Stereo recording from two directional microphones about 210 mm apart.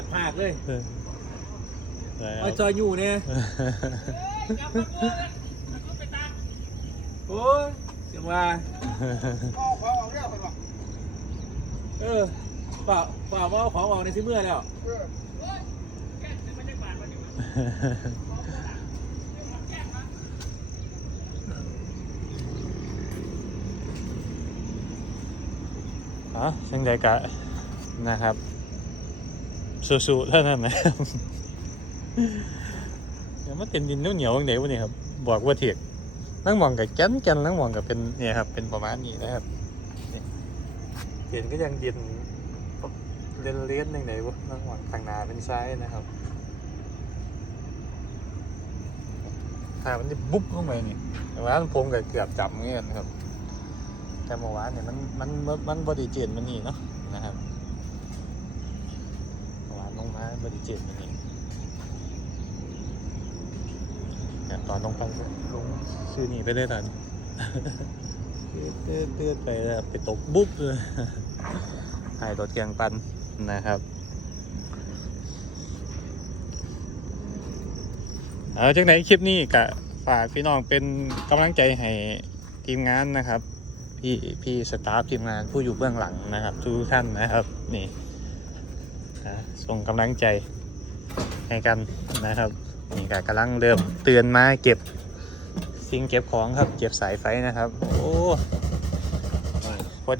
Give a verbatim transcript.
ภาคเลยไอ้จอยอยู่เนี่ยโอ้ยเสียว่าเออฝ่าฝ่าว่าของออกในซิเมื่อแล้วอ๋อช่างใจกะนะครับสู้ๆเท่านั้นนะครับยังไม่เป็นดินเหนียวๆอย่างเดียวนี่ครับบอกว่าเถียกนั่งมองกับแก่นแก่นนั่งมองกับเป็นเนี่ยครับเป็นประมาณนี้นะครับเห็นก็ยังดินเลี้ยนเลี้ยนอย่างไหนวะนั่งมองทางนาเป็นซ้ายนะครับถ้ามันจะบุ๊บเข้าไปนี่แต่ว่าผมกับเกือบจับเงี้ยนะครับแต่เมื่อวานเนี่ยมันมันมันบริเจนมันนี่เนาะนะครับเมื่อวานลงมาบริเจนมันนี่ตอนลงไปลงคือหนีไปได้ทันเตือนเตือนไปไปตกบุ๊บเลยหายรถเกียงปันนะครับเอาจากไหนคลิปนี้กะฝากพี่น้องเป็นกำลังใจให้ทีมงานนะครับพี่พี่สตาฟทีมงานผู้อยู่เบื้องหลังนะครับทุกท่านนะครับนี่ส่งกำลังใจให้กันนะครับนี่ก็กำลังเริ่มเตือนมาเก็บสิ่งเก็บของครับเก็บสายไฟนะครับโอ้พอ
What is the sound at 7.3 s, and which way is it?
Speech, centre (ahead or behind).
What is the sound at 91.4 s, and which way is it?
Speech, 25° left (ahead or behind).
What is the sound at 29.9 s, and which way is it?
Speech, 35° left (ahead or behind).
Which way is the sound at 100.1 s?
20° left (ahead or behind).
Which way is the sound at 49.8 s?
15° left (ahead or behind).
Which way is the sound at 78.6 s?
35° left (ahead or behind).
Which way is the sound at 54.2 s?
20° left (ahead or behind).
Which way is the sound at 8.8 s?
25° left (ahead or behind).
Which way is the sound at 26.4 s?
30° left (ahead or behind).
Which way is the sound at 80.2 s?
30° left (ahead or behind).